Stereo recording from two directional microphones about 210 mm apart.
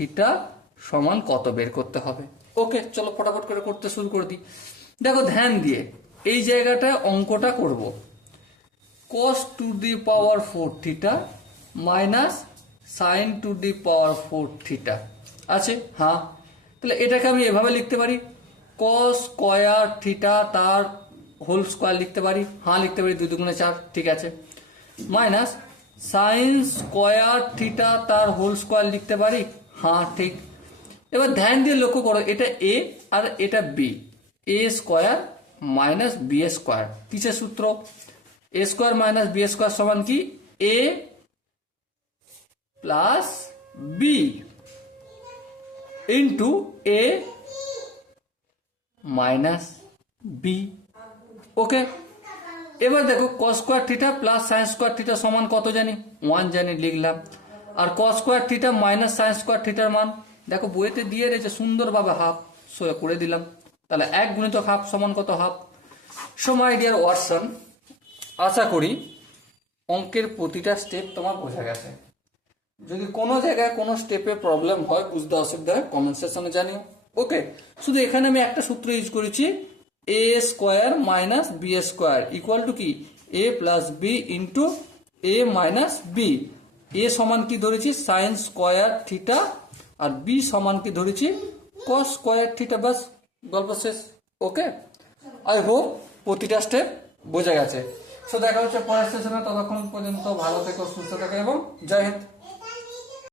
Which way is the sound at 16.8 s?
40° left (ahead or behind).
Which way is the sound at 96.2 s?
Centre (ahead or behind).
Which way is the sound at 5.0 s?
40° left (ahead or behind).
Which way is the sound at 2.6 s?
30° left (ahead or behind).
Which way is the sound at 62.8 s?
35° left (ahead or behind).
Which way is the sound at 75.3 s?
35° left (ahead or behind).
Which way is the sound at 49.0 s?
35° left (ahead or behind).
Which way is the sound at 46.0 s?
35° left (ahead or behind).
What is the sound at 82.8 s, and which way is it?
Speech, 30° left (ahead or behind).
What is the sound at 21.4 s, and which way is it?
Speech, 40° left (ahead or behind).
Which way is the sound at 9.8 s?
45° left (ahead or behind).